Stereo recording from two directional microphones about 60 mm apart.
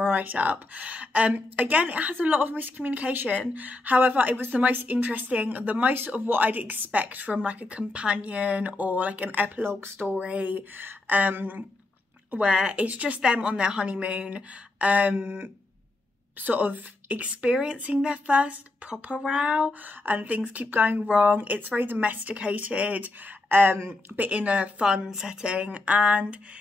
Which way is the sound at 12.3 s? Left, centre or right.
Centre.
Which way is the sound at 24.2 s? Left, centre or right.
Right.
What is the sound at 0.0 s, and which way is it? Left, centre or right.
Speech, right.